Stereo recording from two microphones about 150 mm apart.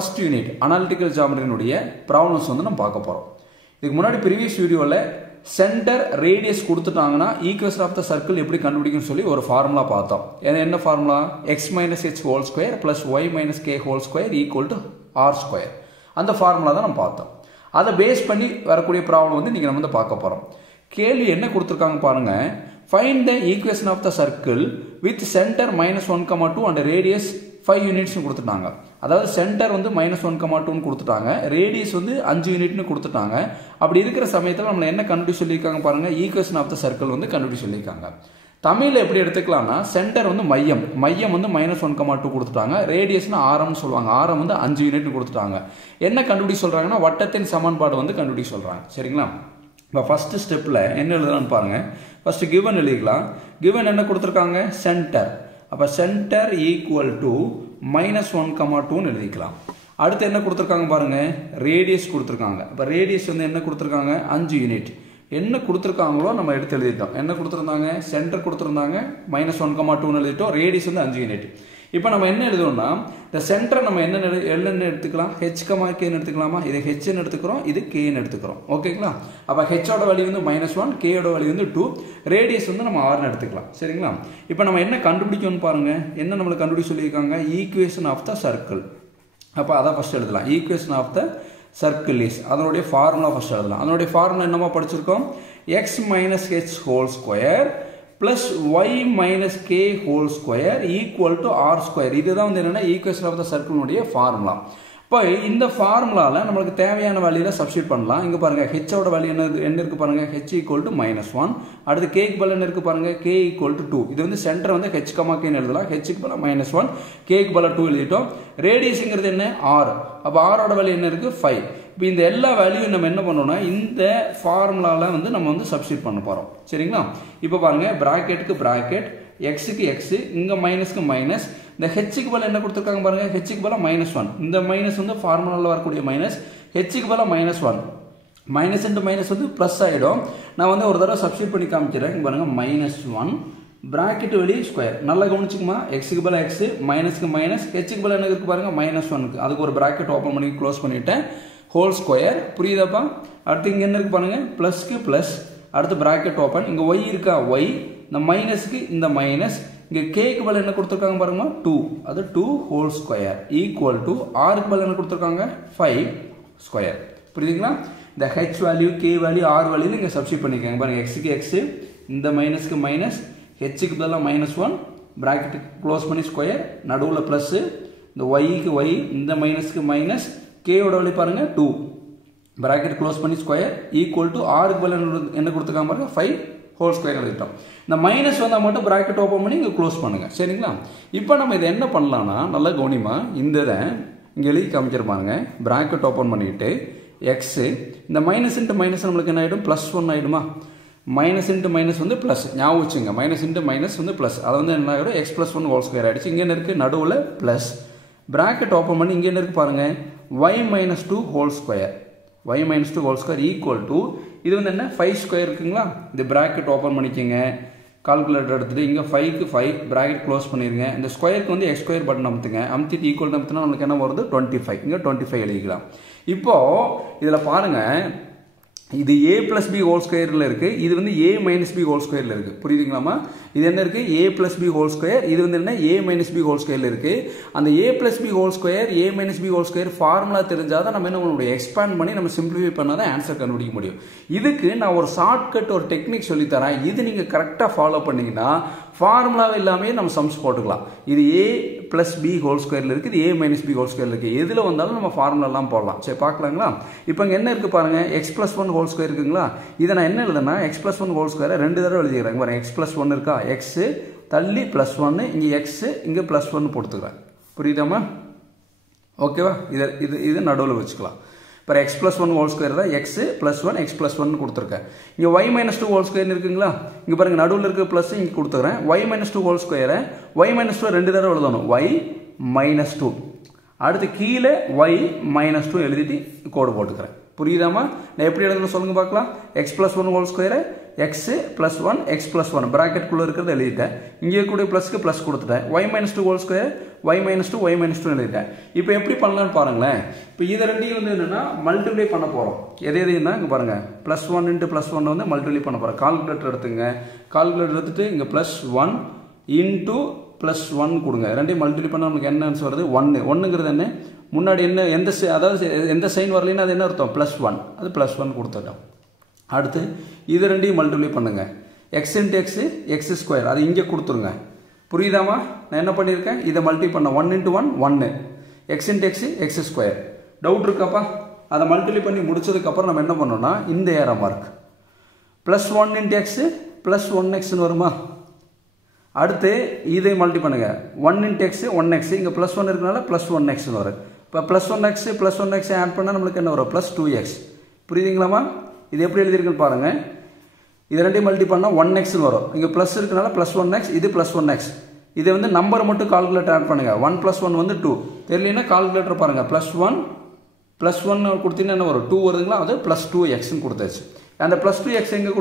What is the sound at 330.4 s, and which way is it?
A man's voice, 10° right (ahead or behind).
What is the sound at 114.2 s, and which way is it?
A man's voice, 40° right (ahead or behind).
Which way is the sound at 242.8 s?
35° right (ahead or behind).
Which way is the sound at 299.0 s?
35° right (ahead or behind).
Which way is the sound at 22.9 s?
40° right (ahead or behind).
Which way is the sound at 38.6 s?
30° right (ahead or behind).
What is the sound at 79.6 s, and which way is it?
A man's voice, 35° right (ahead or behind).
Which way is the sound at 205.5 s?
35° right (ahead or behind).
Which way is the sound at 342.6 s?
15° right (ahead or behind).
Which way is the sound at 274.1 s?
25° right (ahead or behind).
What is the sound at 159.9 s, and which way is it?
A man's voice, 35° right (ahead or behind).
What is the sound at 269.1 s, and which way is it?
Speech, 25° right (ahead or behind).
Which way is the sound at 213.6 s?
10° right (ahead or behind).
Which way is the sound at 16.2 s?
25° right (ahead or behind).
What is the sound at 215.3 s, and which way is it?
A man's voice, 35° right (ahead or behind).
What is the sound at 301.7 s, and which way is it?
A man's voice, 10° right (ahead or behind).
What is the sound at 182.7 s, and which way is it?
Speech, 30° right (ahead or behind).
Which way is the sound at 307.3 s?
35° right (ahead or behind).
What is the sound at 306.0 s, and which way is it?
A man's voice, 20° right (ahead or behind).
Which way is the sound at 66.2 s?
15° right (ahead or behind).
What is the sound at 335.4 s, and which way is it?
A man's voice, 20° right (ahead or behind).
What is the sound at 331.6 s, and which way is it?
A man's voice, 50° right (ahead or behind).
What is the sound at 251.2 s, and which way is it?
A man's voice, 20° right (ahead or behind).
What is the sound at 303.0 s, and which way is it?
A man's voice, 15° right (ahead or behind).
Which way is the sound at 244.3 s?
15° right (ahead or behind).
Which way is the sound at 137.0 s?
35° right (ahead or behind).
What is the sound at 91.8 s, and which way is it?
A man's voice, 45° right (ahead or behind).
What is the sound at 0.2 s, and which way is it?
A man's voice, 35° right (ahead or behind).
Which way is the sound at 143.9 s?
35° right (ahead or behind).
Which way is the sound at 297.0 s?
10° right (ahead or behind).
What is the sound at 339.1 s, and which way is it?
A man's voice, 20° right (ahead or behind).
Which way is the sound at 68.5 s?
45° right (ahead or behind).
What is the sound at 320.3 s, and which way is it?
A man's voice, 30° right (ahead or behind).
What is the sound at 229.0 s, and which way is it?
A man's voice, 20° right (ahead or behind).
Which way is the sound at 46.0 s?
35° right (ahead or behind).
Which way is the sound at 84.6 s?
50° right (ahead or behind).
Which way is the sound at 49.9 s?
50° right (ahead or behind).